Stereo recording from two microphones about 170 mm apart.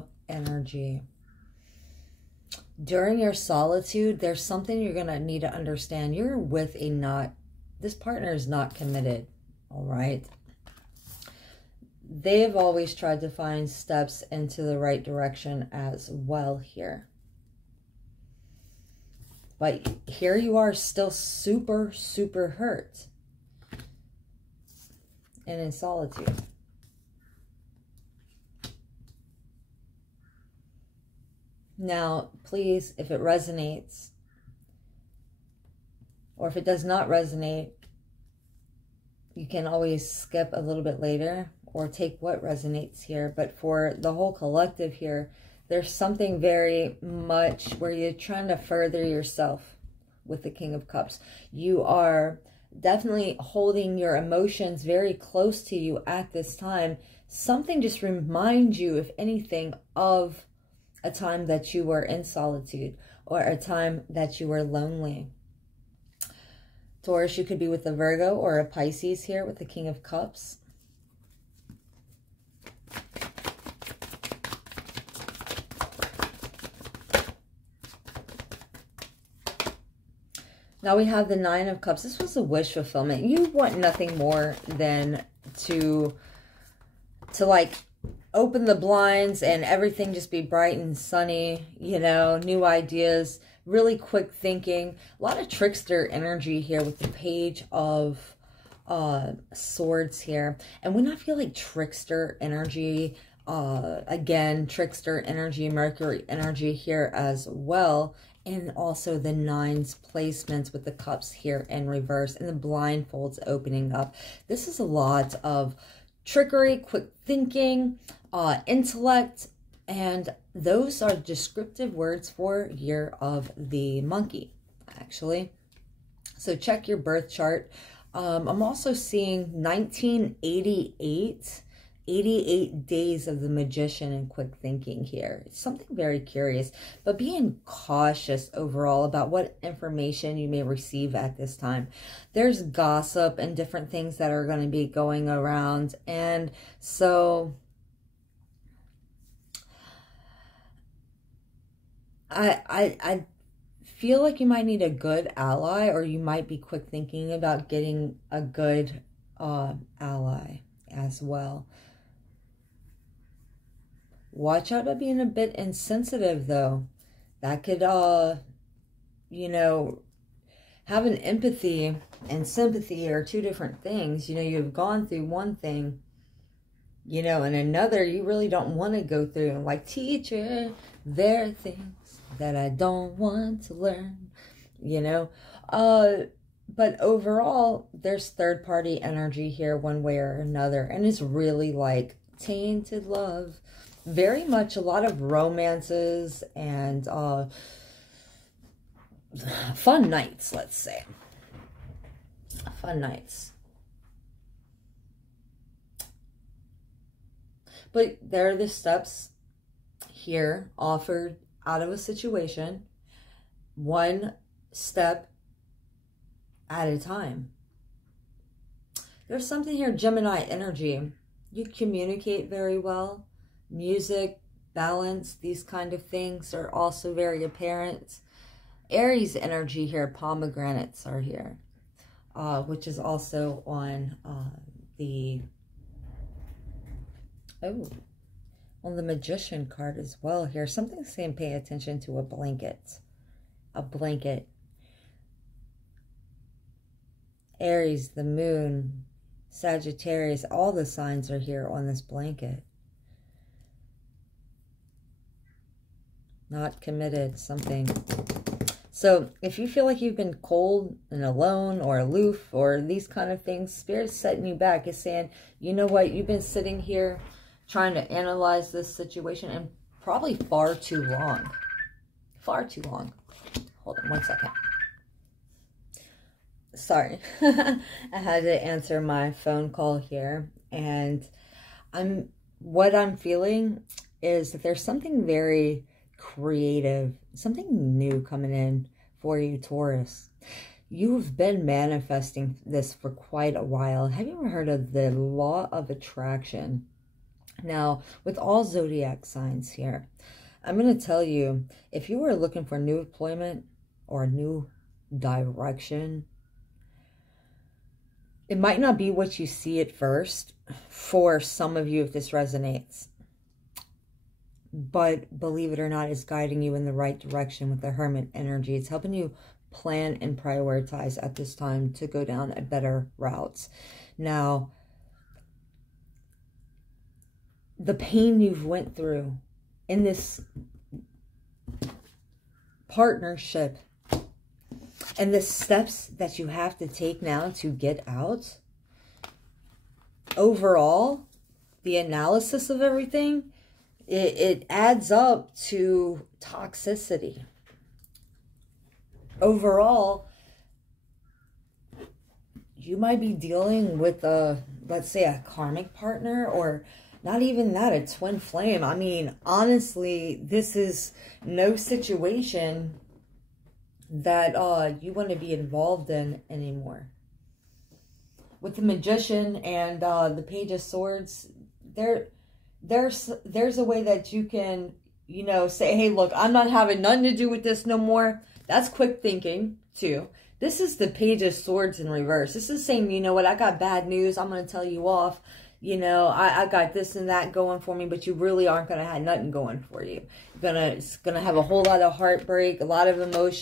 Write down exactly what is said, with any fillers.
energy. During your solitude, there's something you're going to need to understand. You're with a not, this partner is not committed, all right? They've always tried to find steps into the right direction as well here. But here you are still super, super hurt and in solitude. Now, please, if it resonates, or if it does not resonate, you can always skip a little bit later or take what resonates here. But for the whole collective here, there's something very much where you're trying to further yourself with the King of Cups. You are definitely holding your emotions very close to you at this time. Something just reminds you, if anything, of a time that you were in solitude or a time that you were lonely. Taurus, you could be with a Virgo or a Pisces here with the King of Cups. Now we have the Nine of Cups. This was a wish fulfillment. You want nothing more than to, to like, open the blinds and everything just be bright and sunny, you know, new ideas, really quick thinking. A lot of trickster energy here with the Page of uh, Swords here. And when I feel like trickster energy, uh, again, trickster energy, Mercury energy here as well. And also the Nines placements with the Cups here in reverse and the blindfolds opening up. This is a lot of trickery, quick thinking, uh, intellect, and those are descriptive words for Year of the Monkey, actually. So check your birth chart. Um, I'm also seeing nineteen eighty-eight, eighty-eight days of the Magician and quick thinking here. It's something very curious, but being cautious overall about what information you may receive at this time. There's gossip and different things that are going to be going around. And so I, I, I feel like you might need a good ally, or you might be quick thinking about getting a good uh, ally as well. Watch out about being a bit insensitive, though. That could, uh, you know, have an empathy and sympathy are two different things. You know, you've gone through one thing, you know, and another you really don't want to go through. Like, teacher, there are things that I don't want to learn, you know. Uh, but overall, there's third-party energy here one way or another. And it's really like tainted love. Very much a lot of romances and uh, fun nights, let's say. Fun nights. But there are the steps here offered out of a situation, one step at a time. There's something here, Gemini energy. You communicate very well. Music, balance, these kind of things are also very apparent. Aries energy here, pomegranates are here, uh, which is also on uh, the, oh, on the Magician card as well here. Something's saying pay attention to a blanket. A blanket. Aries, the moon, Sagittarius, all the signs are here on this blanket. Not committed, something. So if you feel like you've been cold and alone or aloof or these kind of things, Spirit's setting you back. It's saying, you know what, you've been sitting here trying to analyze this situation and probably far too long. Far too long. Hold on one second. Sorry. I had to answer my phone call here. And I'm what I'm feeling is that there's something very creative, something new coming in for you, Taurus. You've been manifesting this for quite a while. Have you ever heard of the law of attraction? Now, with all zodiac signs here, I'm going to tell you, if you are looking for new employment or a new direction, it might not be what you see at first for some of you if this resonates. But believe it or not, it's guiding you in the right direction with the Hermit energy. It's helping you plan and prioritize at this time to go down a better route. Now, the pain you've went through in this partnership and the steps that you have to take now to get out, overall, the analysis of everything, it, it adds up to toxicity. Overall, you might be dealing with a, let's say, a karmic partner, or not even that, a twin flame. I mean, honestly, this is no situation that uh, you want to be involved in anymore. With the Magician and uh, the Page of Swords, there, there's, there's a way that you can, you know, say, hey, look, I'm not having nothing to do with this no more. That's quick thinking, too. This is the Page of Swords in reverse. This is saying, you know what, I got bad news. I'm going to tell you off. You know, I, I got this and that going for me, but you really aren't going to have nothing going for you. You're gonna, it's going to have a whole lot of heartbreak, a lot of emotion.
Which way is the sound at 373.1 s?
15° right (ahead or behind).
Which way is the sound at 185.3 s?
Centre (ahead or behind).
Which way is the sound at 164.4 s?
5° right (ahead or behind).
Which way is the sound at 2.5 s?
Centre (ahead or behind).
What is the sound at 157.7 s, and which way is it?
Speech, 35° right (ahead or behind).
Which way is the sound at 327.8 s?
5° right (ahead or behind).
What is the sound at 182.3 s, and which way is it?
Speech, centre (ahead or behind).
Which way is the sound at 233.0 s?
35° right (ahead or behind).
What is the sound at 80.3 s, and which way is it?
Speech, 5° right (ahead or behind).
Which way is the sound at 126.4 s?
Centre (ahead or behind).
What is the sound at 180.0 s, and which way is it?
Speech, centre (ahead or behind).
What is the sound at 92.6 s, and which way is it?
Speech, 5° right (ahead or behind).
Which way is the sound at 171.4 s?
Centre (ahead or behind).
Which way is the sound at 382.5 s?
45° left (ahead or behind).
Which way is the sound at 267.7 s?
10° right (ahead or behind).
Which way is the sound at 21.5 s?
10° right (ahead or behind).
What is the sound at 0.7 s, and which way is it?
Speech, 5° right (ahead or behind).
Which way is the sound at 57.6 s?
10° right (ahead or behind).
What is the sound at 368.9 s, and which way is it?
Speech, 10° right (ahead or behind).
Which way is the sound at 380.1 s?
10° right (ahead or behind).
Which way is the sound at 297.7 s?
10° right (ahead or behind).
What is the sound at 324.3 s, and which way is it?
Speech, centre (ahead or behind).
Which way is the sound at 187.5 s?
Centre (ahead or behind).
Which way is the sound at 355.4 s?
15° right (ahead or behind).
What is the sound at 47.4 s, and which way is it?
Speech, 10° right (ahead or behind).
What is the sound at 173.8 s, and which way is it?
Speech, 20° right (ahead or behind).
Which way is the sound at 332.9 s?
5° right (ahead or behind).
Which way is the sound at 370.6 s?
15° right (ahead or behind).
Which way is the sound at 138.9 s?
5° right (ahead or behind).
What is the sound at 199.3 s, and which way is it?
Speech, 10° right (ahead or behind).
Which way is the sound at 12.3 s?
5° right (ahead or behind).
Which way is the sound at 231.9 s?
5° right (ahead or behind).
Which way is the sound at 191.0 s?
Centre (ahead or behind).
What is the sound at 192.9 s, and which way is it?
Speech, 5° left (ahead or behind).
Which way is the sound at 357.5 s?
20° right (ahead or behind).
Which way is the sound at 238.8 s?
5° right (ahead or behind).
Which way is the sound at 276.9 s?
5° right (ahead or behind).